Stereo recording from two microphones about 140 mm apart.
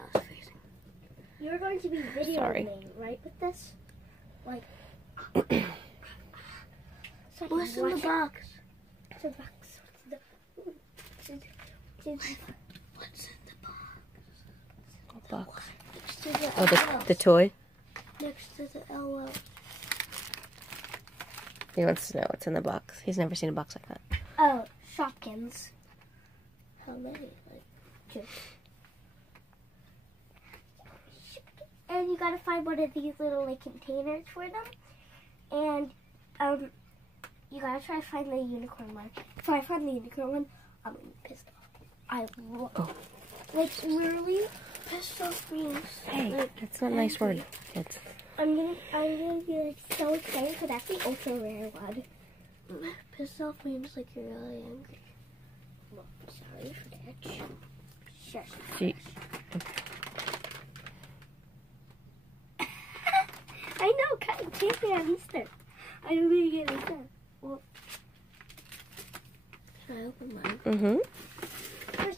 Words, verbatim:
You're going to be videoing me, right, with this? Like, so what's in the box? What's in the box? What's in the, what's in the box? What box? Next to the oh, the, the toy? Next to the L L. He wants to know what's in the box. He's never seen a box like that. Oh, Shopkins. How many? Like, two. And you gotta find one of these little like containers for them, and um, you gotta try to find the unicorn one. If I find the unicorn one, I'm gonna be pissed off. I love, oh. like literally pissed off means. Hey, like, that's not a nice word, kids. I'm gonna, I'm gonna be like so excited because that's the ultra rare one. Pissed off means like you're really angry. Well, sorry for that. Shush. She. I know, can't be on Easter. I don't really get it done. Well, should I open mine? Mm-hmm. First,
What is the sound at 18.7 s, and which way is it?
Speech, 55° left (ahead or behind).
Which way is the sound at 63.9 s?
10° right (ahead or behind).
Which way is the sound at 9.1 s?
15° right (ahead or behind).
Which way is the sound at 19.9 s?
30° left (ahead or behind).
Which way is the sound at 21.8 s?
Centre (ahead or behind).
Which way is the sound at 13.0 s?
90° left.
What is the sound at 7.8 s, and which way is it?
A woman's voice, 15° left (ahead or behind).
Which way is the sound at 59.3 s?
Centre (ahead or behind).